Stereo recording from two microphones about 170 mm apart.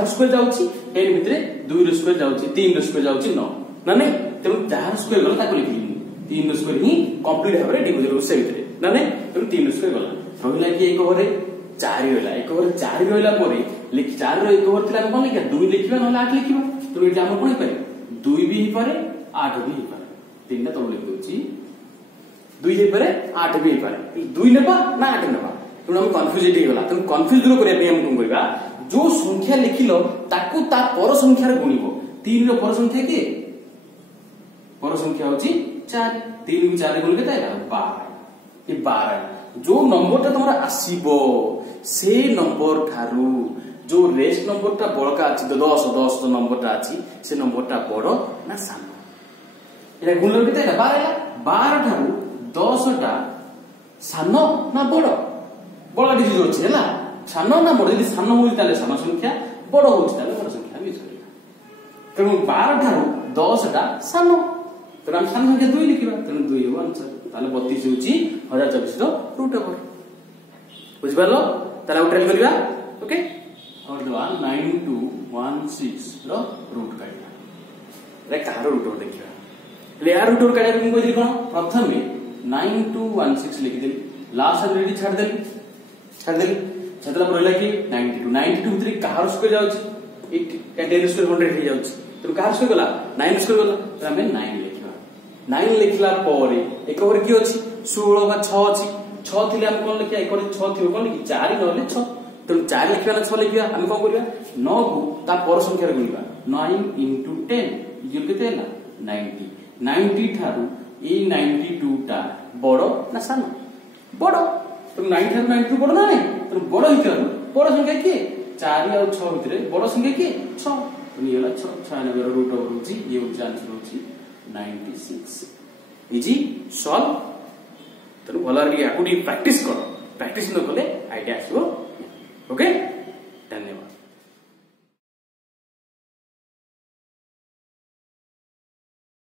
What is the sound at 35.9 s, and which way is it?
A man's voice, 15° right (ahead or behind).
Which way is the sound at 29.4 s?
20° right (ahead or behind).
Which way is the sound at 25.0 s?
15° right (ahead or behind).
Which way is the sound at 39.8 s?
20° right (ahead or behind).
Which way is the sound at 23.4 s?
20° right (ahead or behind).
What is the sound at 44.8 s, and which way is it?
A woman's voice, 20° right (ahead or behind).